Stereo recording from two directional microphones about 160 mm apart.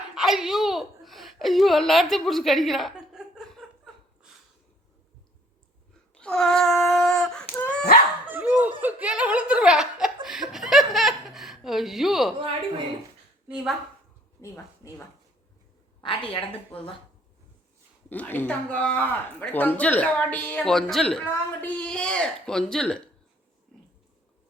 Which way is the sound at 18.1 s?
10° left (ahead or behind).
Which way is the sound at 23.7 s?
5° left (ahead or behind).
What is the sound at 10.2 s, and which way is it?
Laughter, centre (ahead or behind).